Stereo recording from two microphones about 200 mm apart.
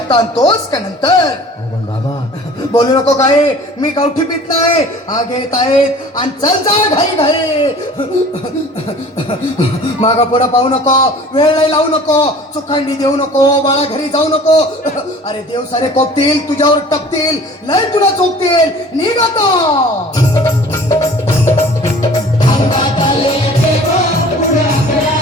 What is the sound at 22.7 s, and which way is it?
Music, 25° left (ahead or behind).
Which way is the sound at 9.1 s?
30° left (ahead or behind).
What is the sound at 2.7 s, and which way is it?
Speech, 20° left (ahead or behind).